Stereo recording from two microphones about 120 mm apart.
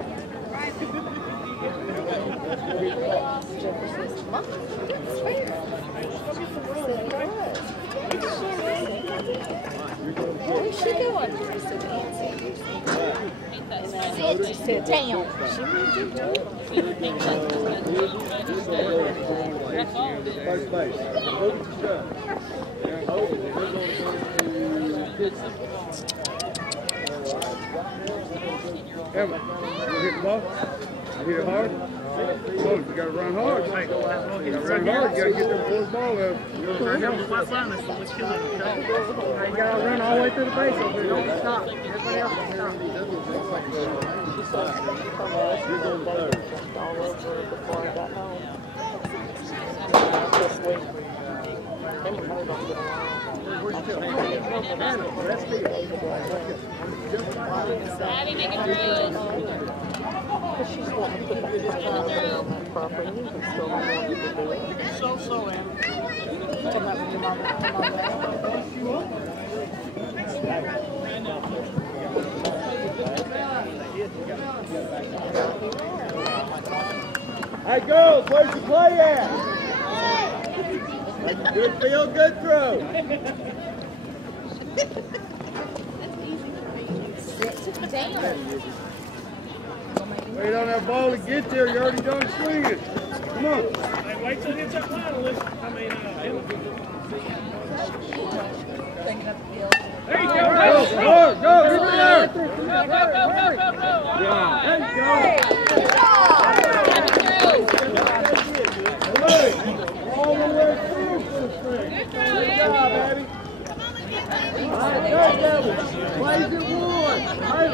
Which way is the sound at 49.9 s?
50° right (ahead or behind).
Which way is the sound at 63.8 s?
20° left (ahead or behind).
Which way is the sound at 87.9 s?
40° right (ahead or behind).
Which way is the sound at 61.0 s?
40° left (ahead or behind).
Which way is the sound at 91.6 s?
40° left (ahead or behind).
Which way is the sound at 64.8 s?
45° left (ahead or behind).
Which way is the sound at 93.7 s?
35° left (ahead or behind).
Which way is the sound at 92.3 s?
25° left (ahead or behind).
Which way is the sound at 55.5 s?
30° left (ahead or behind).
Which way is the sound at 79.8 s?
15° right (ahead or behind).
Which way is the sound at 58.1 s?
45° left (ahead or behind).